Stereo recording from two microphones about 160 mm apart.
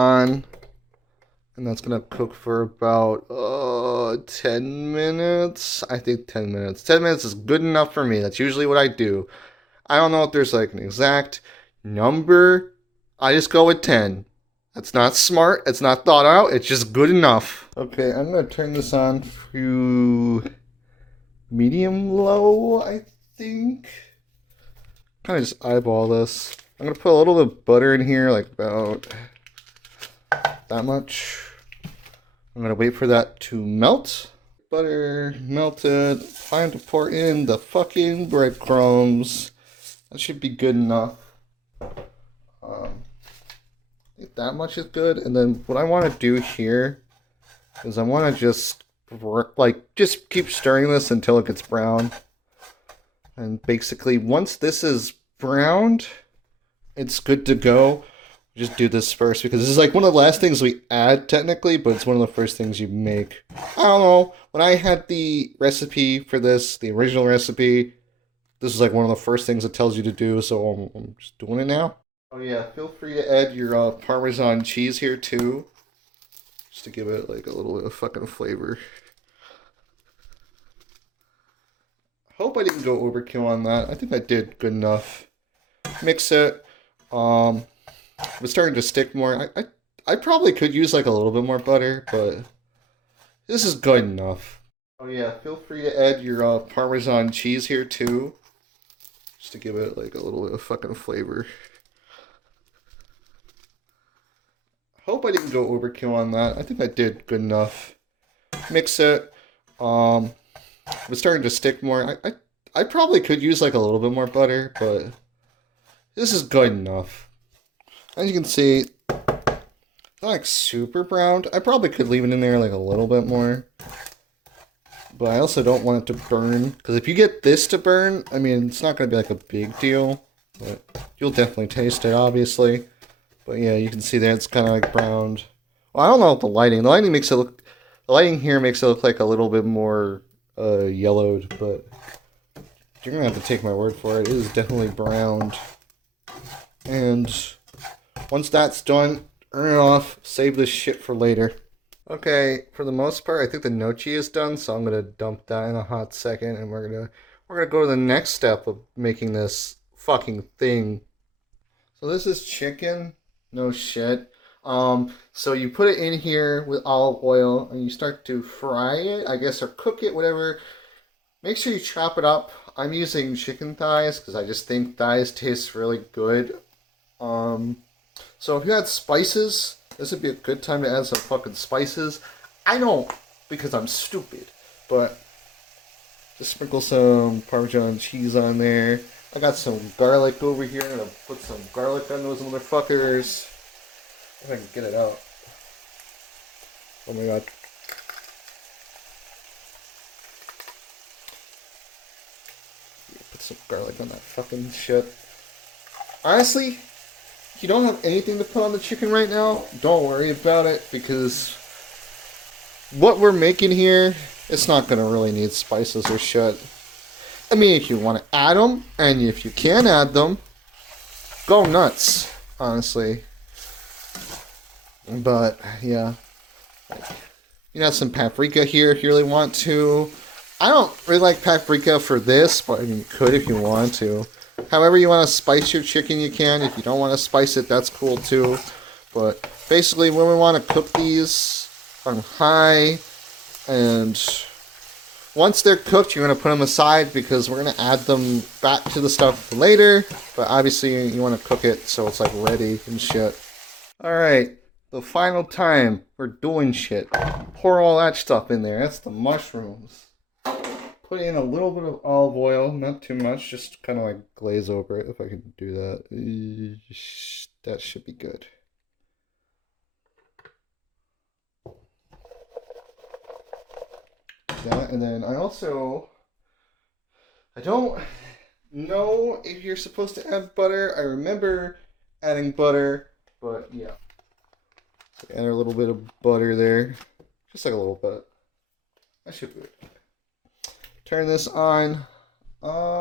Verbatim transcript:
on. And that's going to cook for about uh, ten minutes. I think ten minutes. ten minutes is good enough for me. That's usually what I do. I don't know if there's like an exact number. I just go with ten. That's not smart. It's not thought out. It's just good enough. Okay, I'm going to turn this on to medium low, I think. Kind of just eyeball this. I'm going to put a little bit of butter in here, like about that much. I'm going to wait for that to melt. Butter melted. Time to pour in the fucking breadcrumbs. That should be good enough. Um, I think that much is good. And then what I want to do here is I want to just like just keep stirring this until it gets brown. And basically, once this is browned, it's good to go. Just do this first because this is like one of the last things we add technically, but it's one of the first things you make. I don't know. When I had the recipe for this, the original recipe, this is like one of the first things it tells you to do, so I'm, I'm just doing it now. Oh yeah, feel free to add your uh, Parmesan cheese here too, just to give it like a little bit of fucking flavor. Hope I didn't go overkill on that. I think I did good enough. Mix it. Um, it's starting to stick more. I, I I probably could use like a little bit more butter, but this is good enough. Oh yeah, feel free to add your uh, Parmesan cheese here too, just to give it like a little bit of fucking flavor. Hope I didn't go overkill on that. I think I did good enough. Mix it. Um, it's starting to stick more. I, I I probably could use like a little bit more butter, but this is good enough. As you can see, it's not like super browned. I probably could leave it in there like a little bit more. But I also don't want it to burn. Because if you get this to burn, I mean, it's not going to be like a big deal. But you'll definitely taste it, obviously. But yeah, you can see that it's kind of like browned. Well, I don't know if the lighting. The lighting makes it look... The lighting here makes it look like a little bit more uh, yellowed. But you're going to have to take my word for it. It is definitely browned. And once that's done, turn it off. Save this shit for later. Okay, for the most part, I think the gnocchi is done, so I'm gonna dump that in a hot second, and we're gonna we're gonna go to the next step of making this fucking thing. So this is chicken, no shit. Um, so you put it in here with olive oil, and you start to fry it, I guess, or cook it, whatever. Make sure you chop it up. I'm using chicken thighs because I just think thighs taste really good. Um, so if you had spices, this would be a good time to add some fucking spices. I don't, because I'm stupid, but just sprinkle some Parmesan cheese on there. I got some garlic over here. I'm gonna put some garlic on those motherfuckers. If I can get it out. Oh my god. Put some garlic on that fucking shit. Honestly, if you don't have anything to put on the chicken right now, don't worry about it, because what we're making here, it's not going to really need spices or shit. I mean, if you want to add them, and if you can add them, go nuts, honestly. But, yeah. You have some paprika here if you really want to. I don't really like paprika for this, but you could if you want to. However you want to spice your chicken, you can. If you don't want to spice it, that's cool too. But basically, when we want to cook these on high, and once they're cooked, you're going to put them aside because we're going to add them back to the stuff later. But obviously, you want to cook it so it's like ready and shit. Alright, the final time we're doing shit. Pour all that stuff in there. That's the mushrooms. Put in a little bit of olive oil, not too much, just kind of like glaze over it, if I can do that. That should be good. That, and then I also, I don't know if you're supposed to add butter. I remember adding butter, but yeah. So add a little bit of butter there, just like a little bit. That should be good. Turn this on. Uh,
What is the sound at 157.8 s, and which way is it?
Speech, 15° right (ahead or behind).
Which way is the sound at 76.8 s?
65° right (ahead or behind).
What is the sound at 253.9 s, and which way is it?
Speech, 10° left (ahead or behind).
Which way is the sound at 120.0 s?
55° right (ahead or behind).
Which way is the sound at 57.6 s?
55° right (ahead or behind).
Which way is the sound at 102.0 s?
85° right.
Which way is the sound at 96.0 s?
55° right (ahead or behind).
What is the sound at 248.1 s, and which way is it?
Frying, 30° right (ahead or behind).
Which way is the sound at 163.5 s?
35° left (ahead or behind).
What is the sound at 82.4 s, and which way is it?
Speech, 70° right (ahead or behind).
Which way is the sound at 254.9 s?
Centre (ahead or behind).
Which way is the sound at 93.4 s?
50° right (ahead or behind).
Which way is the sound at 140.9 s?
35° right (ahead or behind).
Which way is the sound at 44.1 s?
45° left (ahead or behind).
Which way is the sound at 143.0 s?
45° right (ahead or behind).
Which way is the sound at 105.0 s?
65° right (ahead or behind).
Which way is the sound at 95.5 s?
30° right (ahead or behind).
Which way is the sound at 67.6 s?
45° right (ahead or behind).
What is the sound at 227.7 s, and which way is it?
Speech, 30° right (ahead or behind).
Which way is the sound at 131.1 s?
50° right (ahead or behind).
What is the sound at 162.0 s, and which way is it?
Speech, 40° left (ahead or behind).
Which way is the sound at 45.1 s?
35° left (ahead or behind).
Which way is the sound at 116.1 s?
45° right (ahead or behind).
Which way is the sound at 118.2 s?
25° right (ahead or behind).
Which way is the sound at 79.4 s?
70° right (ahead or behind).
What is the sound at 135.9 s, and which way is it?
Speech, 20° right (ahead or behind).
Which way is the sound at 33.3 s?
35° right (ahead or behind).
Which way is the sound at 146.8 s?
45° right (ahead or behind).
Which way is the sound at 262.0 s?
70° left (ahead or behind).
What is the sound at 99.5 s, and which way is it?
Speech, 70° right (ahead or behind).